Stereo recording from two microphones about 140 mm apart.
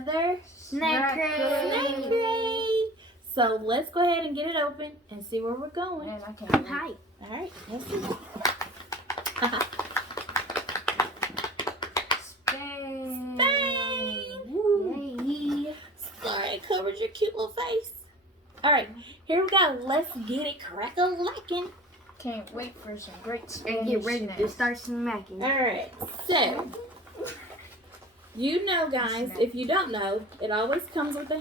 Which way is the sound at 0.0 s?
30° right (ahead or behind).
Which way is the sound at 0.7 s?
10° right (ahead or behind).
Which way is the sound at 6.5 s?
Centre (ahead or behind).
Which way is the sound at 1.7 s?
35° right (ahead or behind).